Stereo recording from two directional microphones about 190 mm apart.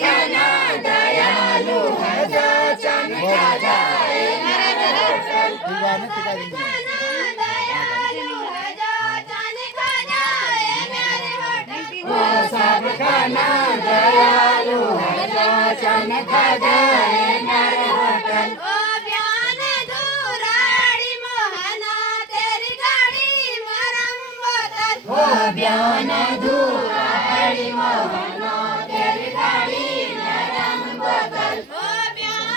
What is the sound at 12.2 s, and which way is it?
Choir, 30° left (ahead or behind).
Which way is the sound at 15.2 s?
30° left (ahead or behind).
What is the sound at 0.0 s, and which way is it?
Crowd, 45° left (ahead or behind).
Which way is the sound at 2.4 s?
35° left (ahead or behind).